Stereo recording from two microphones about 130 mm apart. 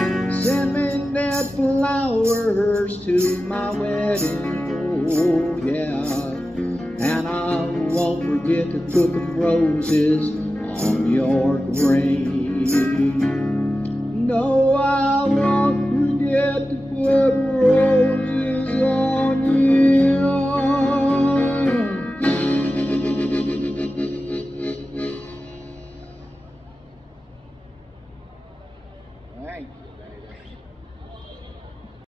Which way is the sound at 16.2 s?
10° left (ahead or behind).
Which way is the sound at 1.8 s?
10° left (ahead or behind).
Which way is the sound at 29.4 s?
20° right (ahead or behind).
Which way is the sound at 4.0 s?
5° left (ahead or behind).